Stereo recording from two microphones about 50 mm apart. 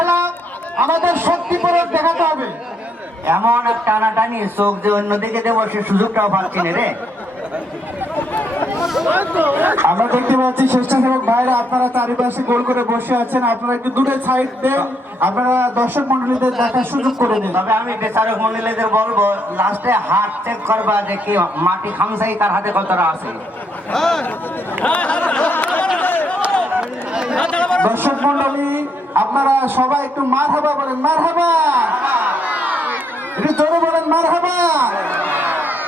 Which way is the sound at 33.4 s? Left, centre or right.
Right.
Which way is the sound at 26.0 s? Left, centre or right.
Left.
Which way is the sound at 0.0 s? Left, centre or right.
Right.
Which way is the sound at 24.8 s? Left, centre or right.
Left.